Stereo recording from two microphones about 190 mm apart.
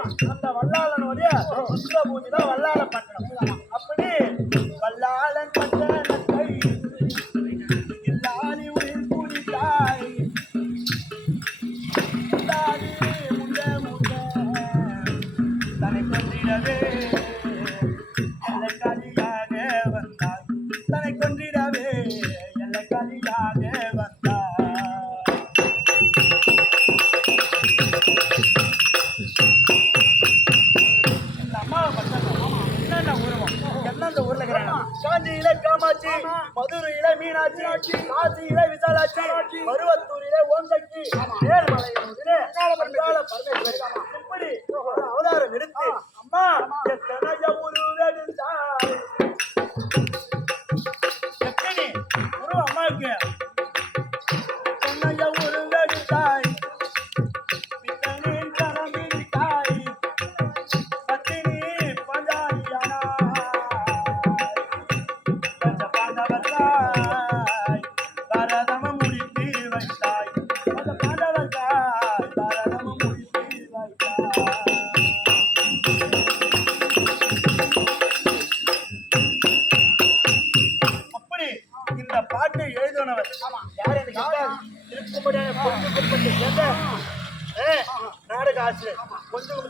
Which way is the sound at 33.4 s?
Centre (ahead or behind).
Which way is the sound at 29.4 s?
5° right (ahead or behind).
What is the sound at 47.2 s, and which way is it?
Music, 15° left (ahead or behind).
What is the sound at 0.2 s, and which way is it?
Speech, centre (ahead or behind).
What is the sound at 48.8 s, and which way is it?
Music, centre (ahead or behind).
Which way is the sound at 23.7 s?
5° left (ahead or behind).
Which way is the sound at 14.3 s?
5° right (ahead or behind).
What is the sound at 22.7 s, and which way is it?
Music, 5° right (ahead or behind).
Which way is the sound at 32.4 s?
40° left (ahead or behind).